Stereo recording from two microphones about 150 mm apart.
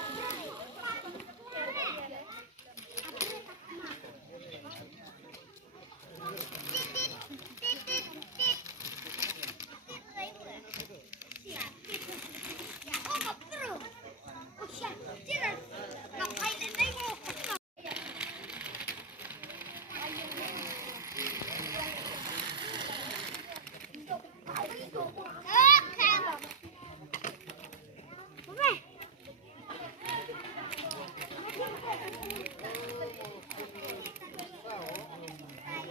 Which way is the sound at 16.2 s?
5° right (ahead or behind).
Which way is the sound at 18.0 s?
5° right (ahead or behind).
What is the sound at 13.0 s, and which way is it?
Children playing, 5° right (ahead or behind).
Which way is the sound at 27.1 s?
55° left (ahead or behind).